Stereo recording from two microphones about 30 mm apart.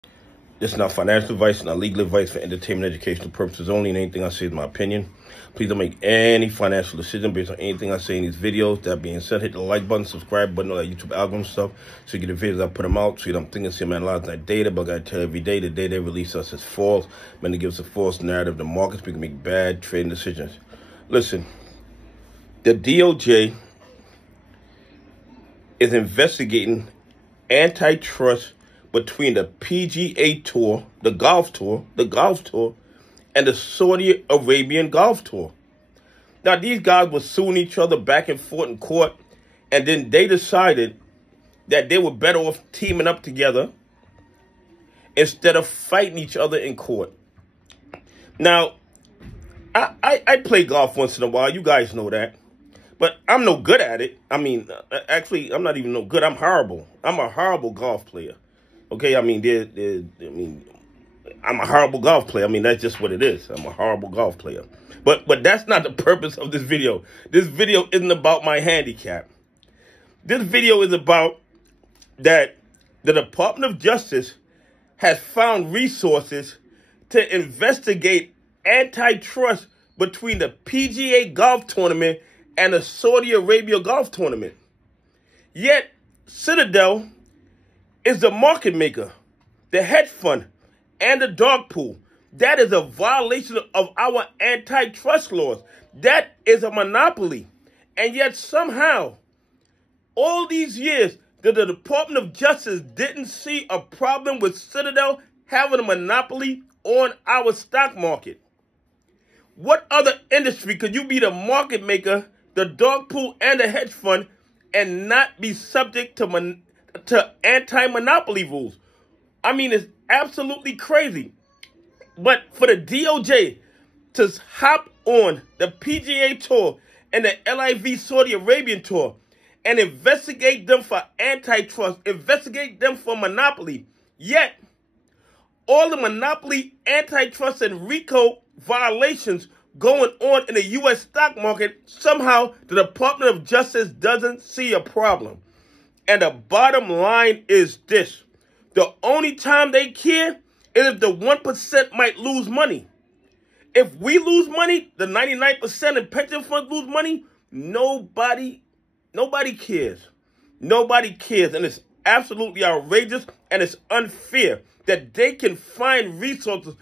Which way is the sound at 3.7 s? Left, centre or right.
Left.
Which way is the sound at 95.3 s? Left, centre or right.
Right.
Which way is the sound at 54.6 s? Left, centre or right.
Left.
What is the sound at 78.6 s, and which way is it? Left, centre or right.
A man's voice, left.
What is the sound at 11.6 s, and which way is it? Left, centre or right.
Speech, centre.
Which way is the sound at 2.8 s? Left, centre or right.
Left.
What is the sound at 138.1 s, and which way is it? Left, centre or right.
Speech, right.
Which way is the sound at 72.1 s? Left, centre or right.
Left.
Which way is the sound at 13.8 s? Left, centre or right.
Right.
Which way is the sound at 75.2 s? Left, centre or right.
Centre.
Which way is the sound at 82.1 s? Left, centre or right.
Right.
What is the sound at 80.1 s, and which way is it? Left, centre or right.
Speech, centre.